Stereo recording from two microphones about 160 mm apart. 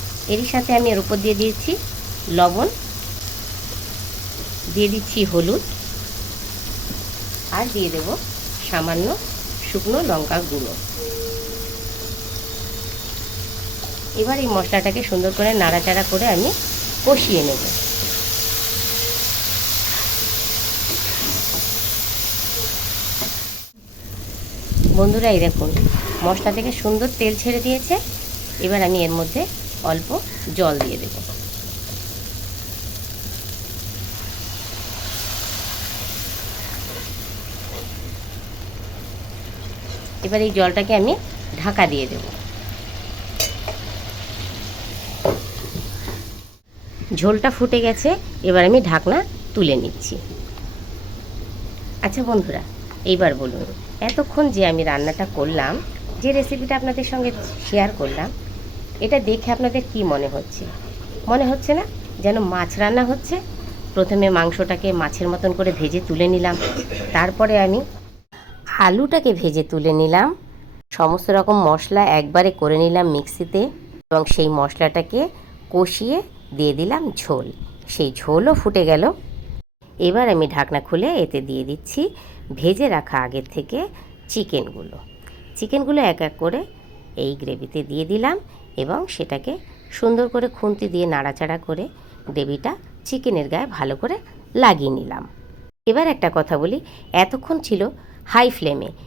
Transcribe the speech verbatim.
এর সাথে আমি এর উপর দিয়ে দিয়েছি লবণ, দিয়ে দিচ্ছি হলুদ, আর দিয়ে দেব সামান্য শুকনো লঙ্কা গুঁড়ো। এবার এই মশলাটাকে সুন্দর করে নাড়াচাড়া করে আমি কষিয়ে নেব। বন্ধুরা, এই দেখুন মশলা থেকে সুন্দর তেল ছেড়ে দিয়েছে। এবার আমি এর মধ্যে অল্প জল দিয়ে দেব। এবার এই জলটাকে আমি ঢাকা দিয়ে দেব। ঝোলটা ফুটে গেছে, এবার আমি ঢাকনা তুলে নিচ্ছি। আচ্ছা বন্ধুরা, এইবার বলুন, এতক্ষণ যে আমি রান্নাটা করলাম, যে রেসিপিটা আপনাদের সঙ্গে শেয়ার করলাম, এটা দেখে আপনাদের কি মনে হচ্ছে? মনে হচ্ছে না যেন মাছ রান্না হচ্ছে? প্রথমে মাংসটাকে মাছের মতন করে ভেজে তুলে নিলাম, তারপরে আমি আলুটাকে ভেজে তুলে নিলাম, সমস্ত রকম মশলা একবারে করে নিলাম মিক্সিতে, এবং সেই মশলাটাকে কষিয়ে দিয়ে দিলাম ঝোল। সেই ঝোলও ফুটে গেল। এবার আমি ঢাকনা খুলে এতে দিয়ে দিচ্ছি ভেজে রাখা আগের থেকে চিকেনগুলো। চিকেনগুলো এক এক করে এই গ্রেভিতে দিয়ে দিলাম এবং সেটাকে সুন্দর করে খুন্তি দিয়ে নাড়াচাড়া করে গ্রেভিটা চিকেনের গায়ে ভালো করে লাগিয়ে নিলাম। এবার একটা কথা বলি, এতক্ষণ ছিল হাই ফ্লেমে,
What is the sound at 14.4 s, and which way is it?
Speech, centre (ahead or behind).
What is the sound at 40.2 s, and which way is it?
Speech, 5° right (ahead or behind).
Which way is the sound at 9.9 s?
15° right (ahead or behind).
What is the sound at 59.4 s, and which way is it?
A woman's voice, 15° left (ahead or behind).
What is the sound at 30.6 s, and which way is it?
Speech, centre (ahead or behind).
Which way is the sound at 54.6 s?
5° left (ahead or behind).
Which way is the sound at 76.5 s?
15° right (ahead or behind).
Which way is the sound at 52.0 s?
10° right (ahead or behind).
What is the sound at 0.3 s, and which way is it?
Speech, 5° right (ahead or behind).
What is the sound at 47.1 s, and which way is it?
Speech, centre (ahead or behind).